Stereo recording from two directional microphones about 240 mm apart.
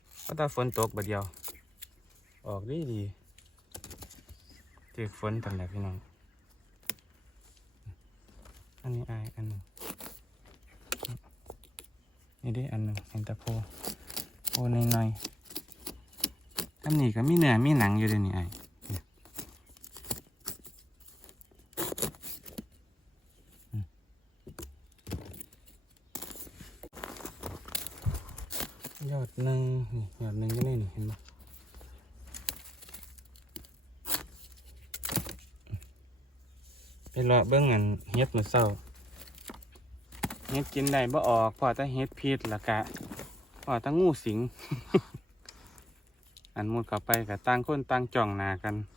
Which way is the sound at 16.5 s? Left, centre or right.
Centre.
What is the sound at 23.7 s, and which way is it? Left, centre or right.
Wild animals, centre.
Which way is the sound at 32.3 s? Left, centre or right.
Centre.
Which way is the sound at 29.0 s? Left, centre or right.
Centre.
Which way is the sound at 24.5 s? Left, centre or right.
Centre.